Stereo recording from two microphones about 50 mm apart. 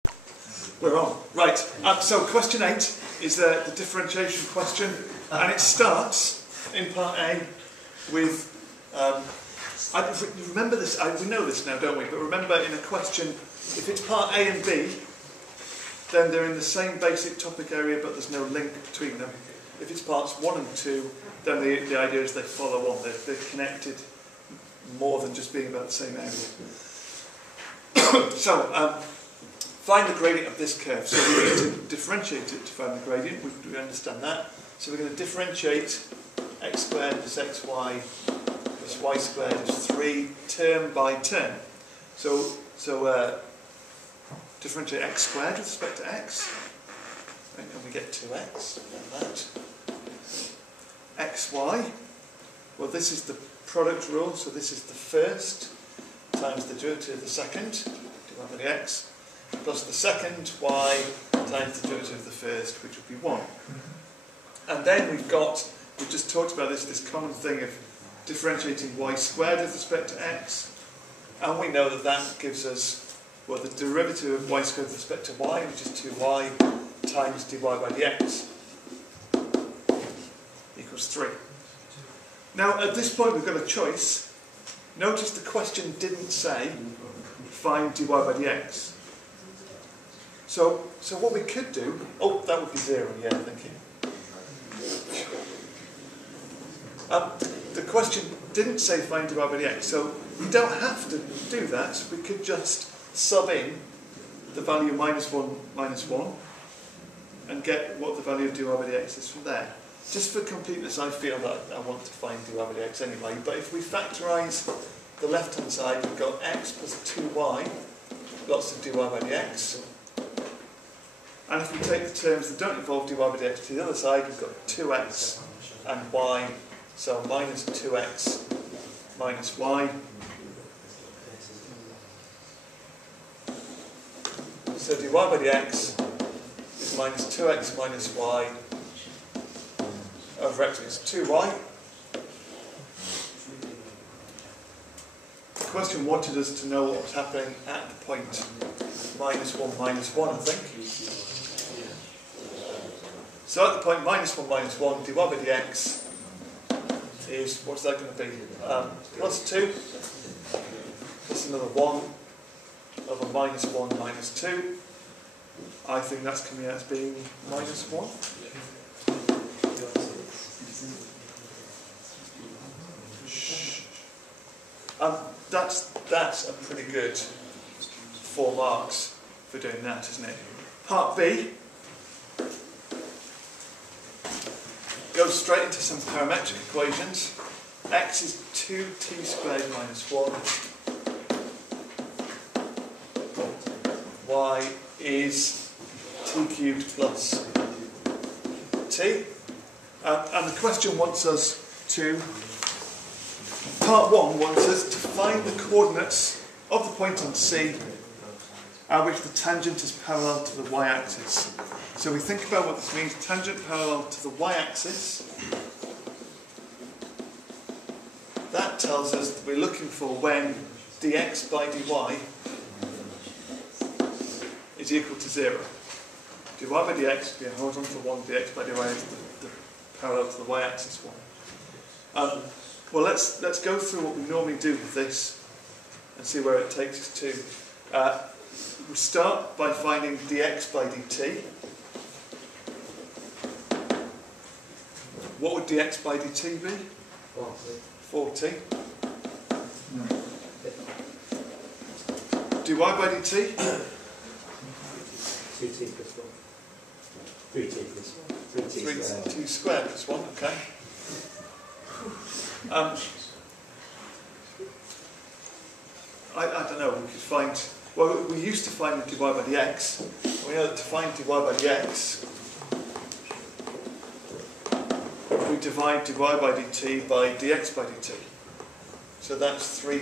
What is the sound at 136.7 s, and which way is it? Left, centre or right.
Drawer open or close, left.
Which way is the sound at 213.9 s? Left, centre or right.
Centre.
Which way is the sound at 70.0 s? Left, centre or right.
Centre.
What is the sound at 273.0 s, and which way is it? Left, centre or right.
Horse, right.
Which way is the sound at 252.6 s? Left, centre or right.
Centre.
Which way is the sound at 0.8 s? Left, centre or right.
Centre.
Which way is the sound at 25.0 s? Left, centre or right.
Centre.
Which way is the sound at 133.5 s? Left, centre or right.
Centre.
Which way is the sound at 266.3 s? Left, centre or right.
Centre.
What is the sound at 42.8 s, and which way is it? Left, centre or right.
Speech, centre.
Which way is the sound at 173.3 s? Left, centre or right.
Centre.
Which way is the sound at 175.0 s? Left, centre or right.
Centre.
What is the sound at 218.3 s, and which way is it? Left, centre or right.
Speech, centre.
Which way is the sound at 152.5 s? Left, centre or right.
Centre.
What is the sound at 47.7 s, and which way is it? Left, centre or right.
Speech, centre.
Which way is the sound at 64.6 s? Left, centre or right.
Centre.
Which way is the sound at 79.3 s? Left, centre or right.
Centre.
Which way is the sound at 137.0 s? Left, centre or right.
Centre.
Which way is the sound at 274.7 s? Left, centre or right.
Centre.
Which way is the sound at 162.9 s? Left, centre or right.
Centre.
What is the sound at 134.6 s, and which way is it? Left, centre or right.
Drawer open or close, centre.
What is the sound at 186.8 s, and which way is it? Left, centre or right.
Speech, centre.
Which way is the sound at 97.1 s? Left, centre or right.
Centre.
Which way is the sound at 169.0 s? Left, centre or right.
Centre.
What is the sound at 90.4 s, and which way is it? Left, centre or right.
Speech, centre.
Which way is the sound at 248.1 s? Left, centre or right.
Centre.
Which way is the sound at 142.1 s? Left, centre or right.
Centre.